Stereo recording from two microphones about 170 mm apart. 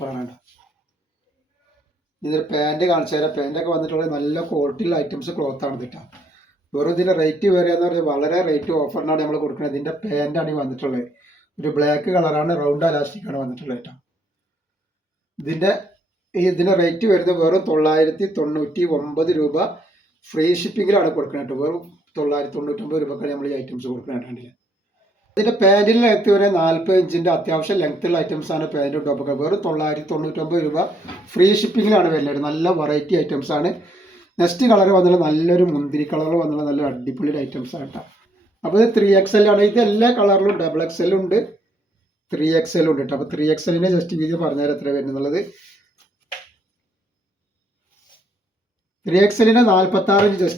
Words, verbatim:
പറയണ. ഇതൊരു പാൻറ്റ് കാണിച്ചു തരാം. പാൻറ്റൊക്കെ വന്നിട്ടുള്ള നല്ല ക്വാളിറ്റിയുള്ള ഐറ്റംസ് ക്ലോത്താണ് കിട്ടുക. വെറും ഇതിൻ്റെ റേറ്റ് വരികയെന്ന് പറഞ്ഞാൽ വളരെ റേറ്റ് ഓഫറിനാണ് നമ്മൾ കൊടുക്കുന്നത്. ഇതിൻ്റെ പാൻറ്റാണ് വന്നിട്ടുള്ളത്. ഒരു ബ്ലാക്ക് കളറാണ്, റൗണ്ട് അലാസ്റ്റിക്കാണ് വന്നിട്ടുള്ളത് കേട്ടോ. ഇതിൻ്റെ ഈ ഇതിൻ്റെ റേറ്റ് വരുന്നത് വെറും തൊള്ളായിരത്തി തൊണ്ണൂറ്റി ഒമ്പത് രൂപ ഫ്രീ ഷിപ്പിങ്ങിലാണ് കൊടുക്കുന്നത് കേട്ടോ. വെറും തൊള്ളായിരത്തി തൊണ്ണൂറ്റൊമ്പത് രൂപക്കാണ് നമ്മൾ ഈ ഐറ്റംസ് കൊടുക്കുന്നത് കേട്ടോ. ഇതിൻ്റെ പാൻറ്റിൻ്റെ ലെങ്ത്ത് വരെ നാൽപ്പത് ഇഞ്ചിൻ്റെ അത്യാവശ്യം ലെങ്ത്തുള്ള ഐറ്റംസാണ് പാൻറ്റും ടോപ്പൊക്കെ. വെറും തൊള്ളായിരത്തി തൊണ്ണൂറ്റൊമ്പത് രൂപ ഫ്രീ ഷിപ്പിങ്ങിലാണ് വരുന്നത്. നല്ല വെറൈറ്റി ഐറ്റംസാണ്. നെക്സ്റ്റ് കളർ വന്നുള്ള നല്ലൊരു മുന്തിരി കളർ വന്നുള്ള നല്ല അടിപൊളി ഐറ്റംസ് ആട്ടോ. അപ്പോൾ ഇത് ത്രീ എക്സ് എൽ ആണ്. ഇത് എല്ലാ കളറിലും ഡബിൾ എക്സ് എല്ലും ഉണ്ട്, ത്രീ എക്സ് എല്ലും ഉണ്ട് കേട്ടോ. അപ്പോൾ ത്രീ എക്സ് എല്ലിൻ്റെ ജസ്റ്റ് വീഡിയോ പറഞ്ഞുതരാം എത്ര വരുന്നുള്ളത്. ത്രീ എക്സ് എല്ലിൻ്റെ നാൽപ്പത്താറ് ഇഞ്ച് ജസ്റ്റ്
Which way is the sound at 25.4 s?
15° left (ahead or behind).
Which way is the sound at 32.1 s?
5° left (ahead or behind).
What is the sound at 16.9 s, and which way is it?
Speech, 15° left (ahead or behind).